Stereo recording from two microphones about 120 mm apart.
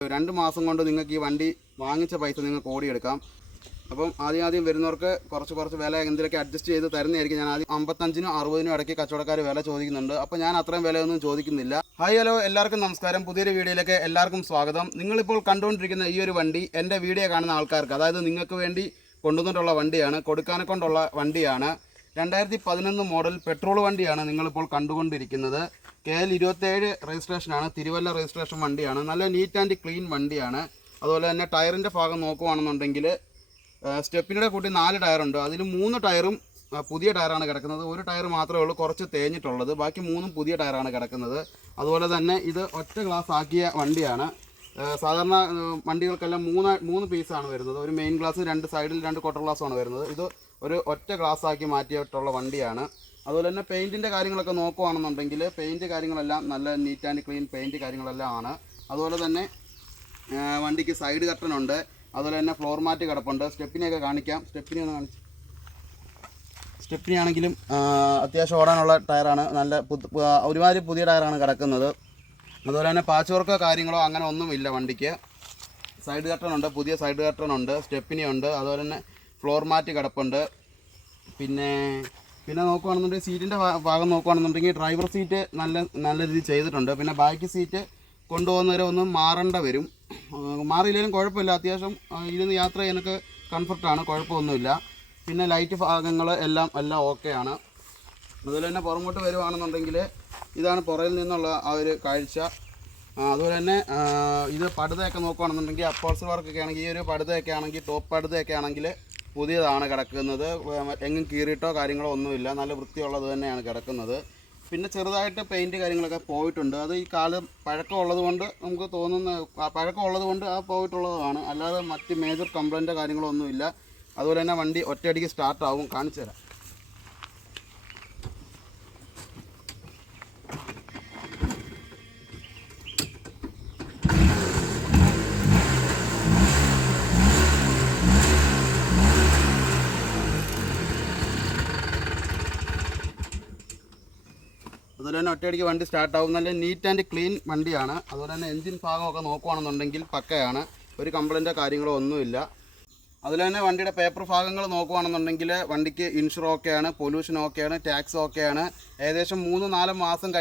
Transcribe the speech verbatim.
രണ്ട് മാസം കൊണ്ട് നിങ്ങൾക്ക് ഈ വണ്ടി വാങ്ങിച്ച പൈസ നിങ്ങൾക്ക് ഓടിയെടുക്കാം. അപ്പം ആദ്യം ആദ്യം വരുന്നവർക്ക് കുറച്ച് കുറച്ച് വില എന്തെങ്കിലുമൊക്കെ അഡ്ജസ്റ്റ് ചെയ്ത് തരുന്നതായിരിക്കും. ഞാൻ ആദ്യം അമ്പത്തഞ്ചിനും അറുപതിനും ഇടയ്ക്ക് കച്ചവടക്കാർ വില ചോദിക്കുന്നുണ്ട്. അപ്പോൾ ഞാൻ അത്രയും വിലയൊന്നും ചോദിക്കുന്നില്ല. ഹായ് ഹലോ എല്ലാവർക്കും നമസ്കാരം. പുതിയൊരു വീഡിയോയിലേക്ക് എല്ലാവർക്കും സ്വാഗതം. നിങ്ങളിപ്പോൾ കണ്ടുകൊണ്ടിരിക്കുന്ന ഈ ഒരു വണ്ടി എൻ്റെ വീഡിയോ കാണുന്ന ആൾക്കാർക്ക്, അതായത് നിങ്ങൾക്ക് വേണ്ടി കൊണ്ടുവന്നിട്ടുള്ള വണ്ടിയാണ്, കൊടുക്കാനെ കൊണ്ടുള്ള വണ്ടിയാണ്. രണ്ടായിരത്തി പതിനൊന്ന് മോഡൽ പെട്രോൾ വണ്ടിയാണ് നിങ്ങളിപ്പോൾ കണ്ടുകൊണ്ടിരിക്കുന്നത്. കെ എൽ ഇരുപത്തേഴ് രജിസ്ട്രേഷനാണ്, തിരുവല്ല രജിസ്ട്രേഷൻ വണ്ടിയാണ്. നല്ല നീറ്റ് ആൻഡ് ക്ലീൻ വണ്ടിയാണ്. അതുപോലെ തന്നെ ടയറിൻ്റെ ഭാഗം നോക്കുകയാണെന്നുണ്ടെങ്കിൽ സ്റ്റെപ്പിനിടെ കൂട്ടി നാല് ടയറുണ്ട്. അതിൽ മൂന്ന് ടയറും പുതിയ ടയറാണ് കിടക്കുന്നത്. ഒരു ടയർ മാത്രമേ ഉള്ളൂ കുറച്ച് തേഞ്ഞിട്ടുള്ളത്, ബാക്കി മൂന്നും പുതിയ ടയറാണ് കിടക്കുന്നത്. അതുപോലെ തന്നെ ഇത് ഒറ്റ ഗ്ലാസ് ആക്കിയ വണ്ടിയാണ്. സാധാരണ വണ്ടികൾക്കെല്ലാം മൂന്ന് മൂന്ന് പീസാണ് വരുന്നത്. ഒരു മെയിൻ ഗ്ലാസ്, രണ്ട് സൈഡിൽ രണ്ട് ക്വാർട്ടർ ഗ്ലാസ്സാണ് വരുന്നത്. ഇത് ഒരു ഒറ്റ ഗ്ലാസ് ആക്കി മാറ്റിയിട്ടുള്ള വണ്ടിയാണ്. അതുപോലെ തന്നെ പെയിൻറ്റിൻ്റെ കാര്യങ്ങളൊക്കെ നോക്കുകയാണെന്നുണ്ടെങ്കിൽ പെയിൻറ്റ് കാര്യങ്ങളെല്ലാം നല്ല നീറ്റ് ആൻഡ് ക്ലീൻ പെയിൻറ്റ് കാര്യങ്ങളെല്ലാം ആണ്. അതുപോലെ തന്നെ വണ്ടിക്ക് സൈഡ് കർട്ടനുണ്ട്. അതുപോലെ തന്നെ ഫ്ലോർ മാറ്റ് കിടപ്പുണ്ട്. സ്റ്റെപ്പിനെയൊക്കെ കാണിക്കാം. സ്റ്റെപ്പിനെ ഒന്ന് കാണിച്ചു. സ്റ്റെപ്പിനാണെങ്കിലും അത്യാവശ്യം ഓടാനുള്ള ടയറാണ്. നല്ല ഒരുമാതിരി പുതിയ ടയറാണ് കിടക്കുന്നത്. അതുപോലെ തന്നെ പാച്ച് വർക്കോ കാര്യങ്ങളോ അങ്ങനെ ഒന്നുമില്ല വണ്ടിക്ക്. സൈഡ് കർട്ടനുണ്ട്, പുതിയ സൈഡ് കർട്ടനുണ്ട്, സ്റ്റെപ്പിനിയുണ്ട്. അതുപോലെ തന്നെ ഫ്ലോർ മാറ്റ് കിടപ്പുണ്ട്. പിന്നെ പിന്നെ നോക്കുകയാണെന്നുണ്ടെങ്കിൽ സീറ്റിൻ്റെ ഭാഗം നോക്കുകയാണെന്നുണ്ടെങ്കിൽ ഡ്രൈവർ സീറ്റ് നല്ല നല്ല രീതിയിൽ ചെയ്തിട്ടുണ്ട്. പിന്നെ ബാക്ക് സീറ്റ് കൊണ്ടുപോകുന്നവരെ ഒന്ന് മാറേണ്ട വരും. മാറിയില്ലെങ്കിലും കുഴപ്പമില്ല, അത്യാവശ്യം ഇരുന്ന് യാത്ര ചെയ്യാനൊക്കെ കംഫർട്ടാണ്, കുഴപ്പമൊന്നുമില്ല. പിന്നെ ലൈറ്റ് ഭാഗങ്ങൾ എല്ലാം എല്ലാം ഓക്കെയാണ്. അതുപോലെ തന്നെ പുറമോട്ട് വരുവാണെന്നുണ്ടെങ്കിൽ ഇതാണ് പുറയിൽ നിന്നുള്ള ആ ഒരു കാഴ്ച. അതുപോലെ തന്നെ ഇത് പടുതയൊക്കെ നോക്കുകയാണെന്നുണ്ടെങ്കിൽ അപ്പോൾസർ വർക്കൊക്കെ ആണെങ്കിൽ ഈ ഒരു പടുതയൊക്കെ ആണെങ്കിൽ ടോപ്പ് പടുതയൊക്കെ ആണെങ്കിൽ പുതിയതാണ് കിടക്കുന്നത്. എങ്ങും കീറിയിട്ടോ കാര്യങ്ങളോ ഒന്നുമില്ല, നല്ല വൃത്തിയുള്ളത് തന്നെയാണ് കിടക്കുന്നത്. പിന്നെ ചെറുതായിട്ട് പെയിൻറ്റ് കാര്യങ്ങളൊക്കെ പോയിട്ടുണ്ട്. അത് ഈ കാലം പഴക്കമുള്ളത് കൊണ്ട് നമുക്ക് തോന്നുന്ന പഴക്കമുള്ളത് കൊണ്ട് ആ പോയിട്ടുള്ളതാണ്, അല്ലാതെ മറ്റ് മേജർ കംപ്ലൈൻറ്റോ കാര്യങ്ങളോ ഒന്നുമില്ല. അതുപോലെ തന്നെ വണ്ടി ഒറ്റയടിക്ക് സ്റ്റാർട്ടാവും. കാണിച്ചു തരാം. അതുപോലെ തന്നെ ഒറ്റയടിക്ക് വണ്ടി സ്റ്റാർട്ടാവും. നല്ല നീറ്റ് ആൻഡ് ക്ലീൻ വണ്ടിയാണ്. അതുപോലെ തന്നെ എൻജിൻ ഭാഗമൊക്കെ നോക്കുകയാണെന്നുണ്ടെങ്കിൽ പക്കയാണ്, ഒരു കംപ്ലൈൻറ്റോ കാര്യങ്ങളോ ഒന്നുമില്ല. അതുപോലെ തന്നെ വണ്ടിയുടെ പേപ്പർ ഭാഗങ്ങൾ നോക്കുകയാണെന്നുണ്ടെങ്കിൽ വണ്ടിക്ക് ഇൻഷുർ ഓക്കെയാണ്, പൊല്യൂഷൻ ഓക്കെയാണ്, ടാക്സ് ഓക്കെയാണ്. ഏകദേശം മൂന്ന് നാല് മാസം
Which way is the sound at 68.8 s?
25° right (ahead or behind).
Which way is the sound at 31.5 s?
30° left (ahead or behind).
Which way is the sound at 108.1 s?
15° right (ahead or behind).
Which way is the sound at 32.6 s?
5° left (ahead or behind).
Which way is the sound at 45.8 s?
10° right (ahead or behind).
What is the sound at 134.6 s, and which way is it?
Vehicle, 30° right (ahead or behind).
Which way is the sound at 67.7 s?
35° right (ahead or behind).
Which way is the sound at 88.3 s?
5° right (ahead or behind).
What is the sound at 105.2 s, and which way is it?
Speech, 25° right (ahead or behind).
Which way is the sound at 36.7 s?
20° left (ahead or behind).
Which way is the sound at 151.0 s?
15° right (ahead or behind).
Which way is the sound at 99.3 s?
20° right (ahead or behind).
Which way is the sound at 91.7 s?
15° right (ahead or behind).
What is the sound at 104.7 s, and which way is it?
Speech, 45° right (ahead or behind).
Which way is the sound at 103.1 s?
90° right.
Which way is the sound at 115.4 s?
15° right (ahead or behind).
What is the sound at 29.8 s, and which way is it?
Speech, centre (ahead or behind).